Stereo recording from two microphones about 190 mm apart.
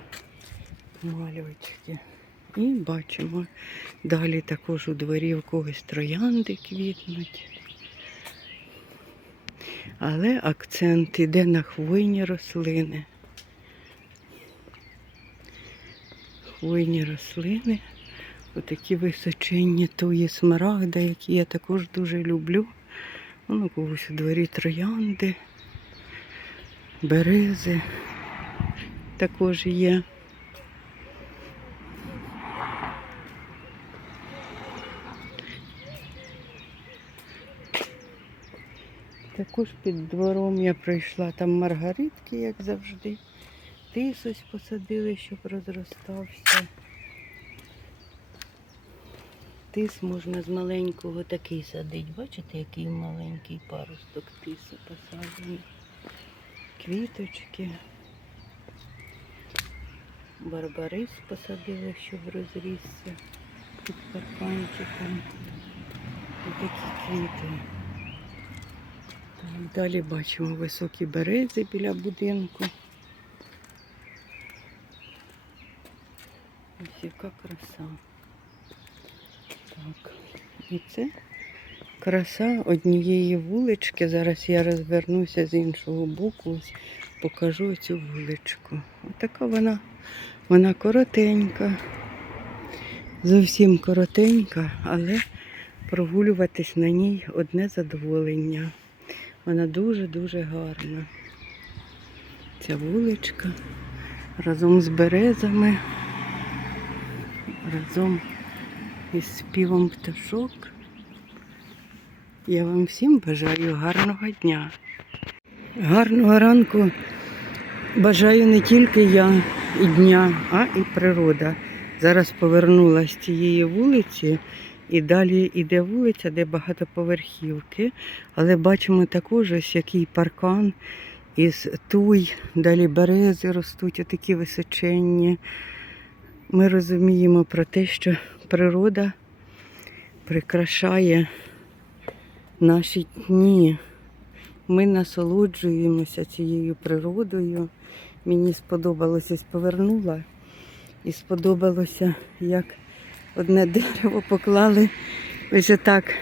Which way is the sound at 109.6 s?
25° right (ahead or behind).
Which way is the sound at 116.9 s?
60° left (ahead or behind).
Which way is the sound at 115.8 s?
10° right (ahead or behind).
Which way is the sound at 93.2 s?
40° right (ahead or behind).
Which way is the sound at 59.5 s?
10° left (ahead or behind).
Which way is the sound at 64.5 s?
65° right (ahead or behind).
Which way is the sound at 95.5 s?
10° right (ahead or behind).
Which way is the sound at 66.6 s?
40° right (ahead or behind).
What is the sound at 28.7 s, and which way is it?
Speech, 10° right (ahead or behind).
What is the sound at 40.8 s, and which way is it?
Speech, 10° right (ahead or behind).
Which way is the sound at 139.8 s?
15° right (ahead or behind).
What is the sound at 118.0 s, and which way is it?
Speech, 35° right (ahead or behind).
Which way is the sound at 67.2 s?
40° right (ahead or behind).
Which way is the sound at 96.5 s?
15° right (ahead or behind).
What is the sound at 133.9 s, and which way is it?
Speech, 15° right (ahead or behind).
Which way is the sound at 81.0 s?
10° right (ahead or behind).